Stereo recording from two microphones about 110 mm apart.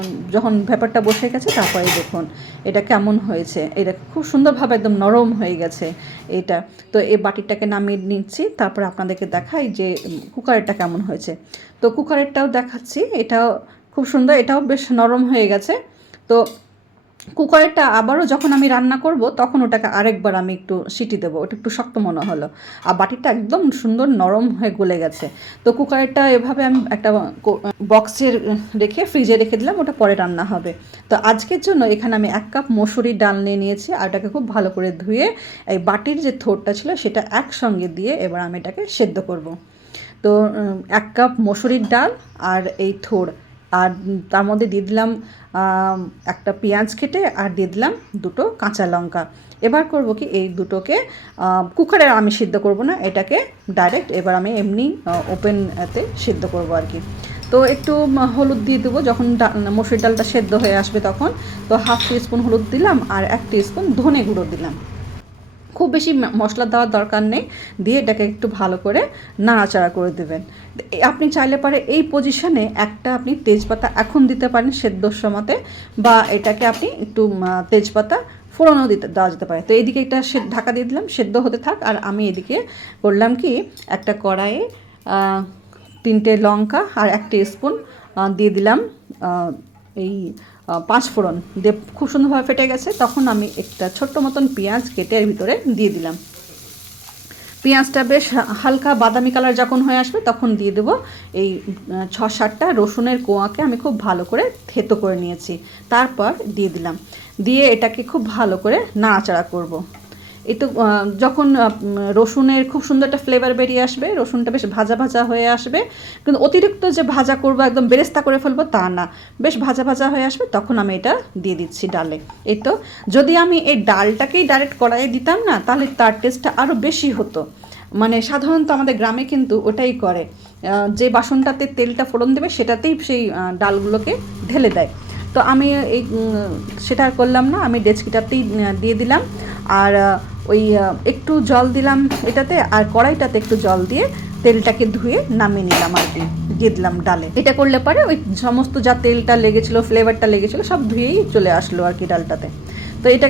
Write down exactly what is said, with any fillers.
যখন ব্যাপারটা বসে গেছে তারপরে দেখুন এটা কেমন হয়েছে, এটা খুব সুন্দরভাবে একদম নরম হয়ে গেছে এটা। তো এই বাটিটাকে নামিয়ে নিচ্ছি, তারপরে আপনাদেরকে দেখাই যে কুকারেরটা কেমন হয়েছে। তো কুকারেরটাও দেখাচ্ছি, এটাও খুব সুন্দর, এটাও বেশ নরম হয়ে গেছে। তো কুকারটা আবারও যখন আমি রান্না করব তখন ওটাকে আরেকবার আমি একটু সিটি দেবো, ওটা একটু শক্ত মনে হলো, আর বাটিটা একদম সুন্দর নরম হয়ে গলে গেছে। তো কুকারটা এভাবে আমি একটা বক্সের রেখে ফ্রিজে রেখে দিলাম, ওটা পরে রান্না হবে। তো আজকের জন্য এখানে আমি এক কাপ মসুরির ডাল নিয়ে নিয়েছি, আর এটাকে খুব ভালো করে ধুয়ে এই বাটির যে থোড়টা ছিল সেটা একসঙ্গে দিয়ে এবার আমি এটাকে সেদ্ধ করব। তো এক কাপ মসুরির ডাল আর এই থোড়, আর তার মধ্যে দিয়ে দিলাম একটা পেঁয়াজ কেটে, আর দিয়ে দিলাম দুটো কাঁচা লঙ্কা। এবার করব কি, এই দুটোকে কুকারে আমি সিদ্ধ করব না, এটাকে ডাইরেক্ট এবার আমি এমনি ওপেন এতে সিদ্ধ করব আর কি। তো একটু হলুদ দিয়ে দেবো যখন মসুর ডালটা সেদ্ধ হয়ে আসবে তখন। তো হাফ টিস্পুন হলুদ দিলাম আর এক টিস্পুন ধনে গুঁড়ো দিলাম। খুব বেশি মশলা দেওয়ার দরকার নেই, দিয়ে এটাকে একটু ভালো করে নাড়াচাড়া করে দেবেন। আপনি চাইলে পারে এই পজিশনে একটা আপনি তেজপাতা এখন দিতে পারেন সেদ্ধর সময়তে, বা এটাকে আপনি একটু তেজপাতা ফোড়নও দিতে দেওয়া যেতে পারে। তো এইদিকে একটা ঢাকা দিয়ে দিলাম, সেদ্ধ হতে থাক। আর আমি এদিকে করলাম কি, একটা কড়াইয়ে তিনটে লঙ্কা আর এক টিস্পুন দিয়ে দিলাম এই পাঁচ ফোড়ন দিয়ে খুব সুন্দরভাবে ফেটে গেছে। তখন আমি একটা ছোট্ট মতন পেঁয়াজ কেটে এর ভিতরে দিয়ে দিলাম। পেঁয়াজটা বেশ হালকা বাদামি কালার যখন হয়ে আসবে তখন দিয়ে দেবো এই ছ সাতটা রসুনের কোয়াকে আমি খুব ভালো করে থেতো করে নিয়েছি, তারপর দিয়ে দিলাম। দিয়ে এটাকে খুব ভালো করে নাড়াচাড়া করব। এই তো যখন রসুনের খুব সুন্দর একটা ফ্লেভার বেরিয়ে আসবে, রসুনটা বেশ ভাজা ভাজা হয়ে আসবে, কিন্তু অতিরিক্ত যে ভাজা করবো একদম বেরেস্তা করে ফেলবো তা না, বেশ ভাজা ভাজা হয়ে আসবে তখন আমি এটা দিয়ে দিচ্ছি ডালে। এই তো যদি আমি এই ডালটাকেই ডাইরেক্ট কড়াইয়ে দিতাম না তাহলে তার টেস্টটা আরও বেশি হতো। মানে সাধারণত আমাদের গ্রামে কিন্তু ওটাই করে, যে বাসনটাতে তেলটা ফোড়ন দেবে সেটাতেই সেই ডালগুলোকে ঢেলে দেয়। তো আমি এই সেটা আর করলাম না, আমি ডেচকিটাতেই দিয়ে দিলাম, আর ওই একটু জল দিলাম এটাতে, আর কড়াইটাতে একটু জল দিয়ে তেলটাকে ধুয়ে নামিয়ে নিলাম আর কি, দিয়ে দিলাম ডালে। এটা করলে পরে ওই সমস্ত যা তেলটা লেগেছিলো, ফ্লেভারটা লেগেছিলো সব ধুয়েই চলে আসলো আর কি ডালটাতে। তো এটা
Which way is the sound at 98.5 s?
35° right (ahead or behind).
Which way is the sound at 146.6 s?
25° right (ahead or behind).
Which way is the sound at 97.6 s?
20° right (ahead or behind).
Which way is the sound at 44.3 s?
25° right (ahead or behind).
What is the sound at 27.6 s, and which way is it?
A woman's voice, 40° right (ahead or behind).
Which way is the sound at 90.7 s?
25° right (ahead or behind).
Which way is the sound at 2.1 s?
10° right (ahead or behind).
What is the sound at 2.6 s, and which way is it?
A woman's voice, 30° right (ahead or behind).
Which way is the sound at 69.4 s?
25° right (ahead or behind).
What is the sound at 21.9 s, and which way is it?
A woman's voice, 30° right (ahead or behind).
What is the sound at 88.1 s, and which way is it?
Speech, 30° right (ahead or behind).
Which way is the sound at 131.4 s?
30° right (ahead or behind).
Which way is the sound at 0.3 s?
30° right (ahead or behind).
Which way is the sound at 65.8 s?
30° right (ahead or behind).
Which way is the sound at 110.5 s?
30° right (ahead or behind).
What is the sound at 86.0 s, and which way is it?
A woman's voice, 25° right (ahead or behind).